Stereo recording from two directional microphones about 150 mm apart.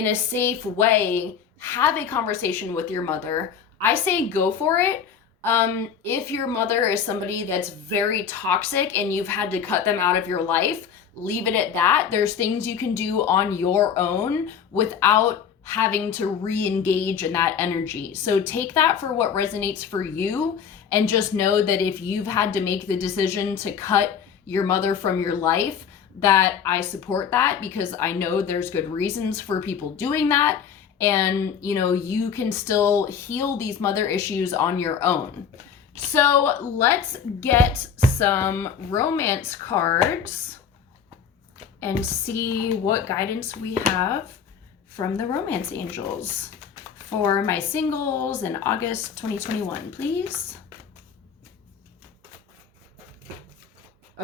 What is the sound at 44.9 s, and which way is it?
Speech, 20° left (ahead or behind).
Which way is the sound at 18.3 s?
15° left (ahead or behind).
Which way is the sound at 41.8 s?
15° left (ahead or behind).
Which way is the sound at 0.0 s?
15° left (ahead or behind).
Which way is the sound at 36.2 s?
15° left (ahead or behind).